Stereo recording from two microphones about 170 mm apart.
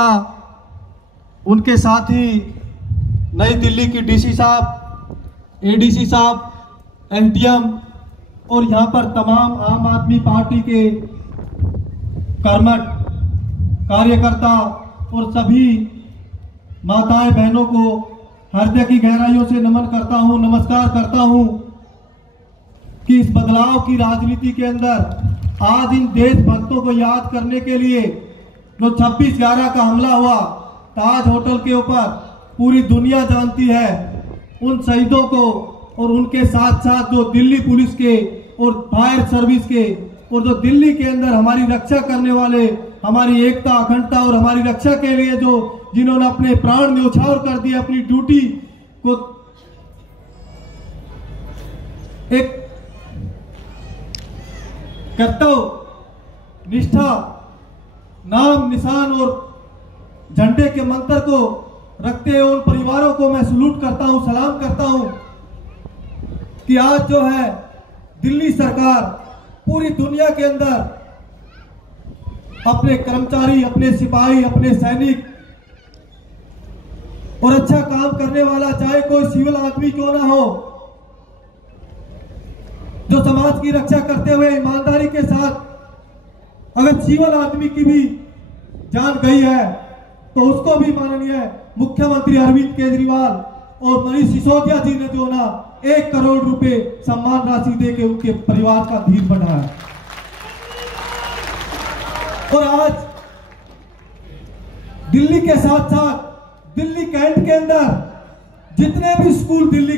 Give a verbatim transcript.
उनके साथ ही नई दिल्ली की डीसी साहब, एडीसी साहब, एसडीएम और यहाँ पर तमाम आम आदमी पार्टी के कर्मठ कार्यकर्ता और सभी माताएं बहनों को हृदय की गहराइयों से नमन करता हूँ, नमस्कार करता हूँ कि इस बदलाव की राजनीति के अंदर आज इन देशभक्तों को याद करने के लिए जो छब्बीस ग्यारह का हमला हुआ ताज होटल के ऊपर, पूरी दुनिया जानती है उन शहीदों को और उनके साथ साथ जो दिल्ली पुलिस के और फायर सर्विस के और जो दिल्ली के अंदर हमारी रक्षा करने वाले, हमारी एकता अखंडता और हमारी रक्षा के लिए जो जिन्होंने अपने प्राण न्यौछावर कर दिए, अपनी ड्यूटी को एक कर्तव्य निष्ठा, नाम निशान और झंडे के मंत्र को रखते हुए उन परिवारों को मैं सलूट करता हूं, सलाम करता हूं कि आज जो है दिल्ली सरकार पूरी दुनिया के अंदर अपने कर्मचारी, अपने सिपाही, अपने सैनिक और अच्छा काम करने वाला, चाहे कोई सिविल आदमी क्यों ना हो, जो समाज की रक्षा करते हुए ईमानदारी के साथ अगर सिविल आदमी की भी जान गई है तो उसको भी माननीय मुख्यमंत्री अरविंद केजरीवाल और मनीष सिसोदिया जी ने जो ना एक करोड़ रुपए सम्मान राशि देके उनके परिवार का धीर बढ़ाया। और आज दिल्ली के साथ साथ दिल्ली कैंट के अंदर जितने भी स्कूल दिल्ली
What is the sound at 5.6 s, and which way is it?
A man's voice, 35° left (ahead or behind).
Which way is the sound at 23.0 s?
50° left (ahead or behind).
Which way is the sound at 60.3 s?
55° left (ahead or behind).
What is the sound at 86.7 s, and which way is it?
A man's voice, 75° left (ahead or behind).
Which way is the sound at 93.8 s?
65° left (ahead or behind).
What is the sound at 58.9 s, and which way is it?
A man's voice, 50° left (ahead or behind).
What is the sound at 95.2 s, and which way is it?
A man's voice, 65° left (ahead or behind).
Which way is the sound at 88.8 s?
75° left (ahead or behind).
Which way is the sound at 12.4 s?
45° left (ahead or behind).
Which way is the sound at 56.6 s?
45° left (ahead or behind).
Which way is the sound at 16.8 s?
45° left (ahead or behind).